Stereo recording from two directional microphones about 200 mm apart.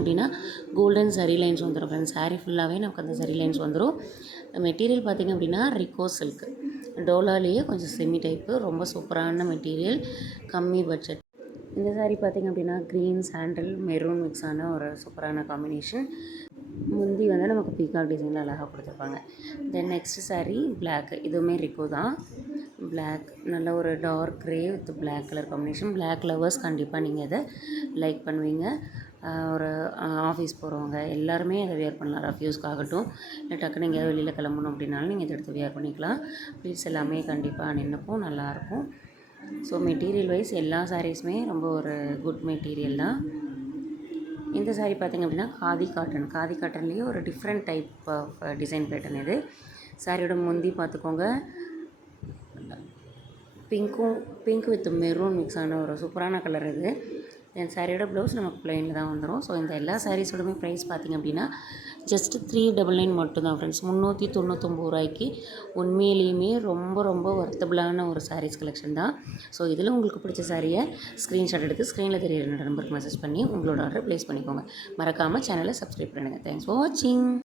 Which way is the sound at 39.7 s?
15° right (ahead or behind).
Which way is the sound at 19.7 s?
15° right (ahead or behind).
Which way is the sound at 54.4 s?
15° right (ahead or behind).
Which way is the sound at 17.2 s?
15° right (ahead or behind).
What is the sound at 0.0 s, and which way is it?
Speech, 30° right (ahead or behind).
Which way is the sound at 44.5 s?
15° right (ahead or behind).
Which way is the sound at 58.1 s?
10° right (ahead or behind).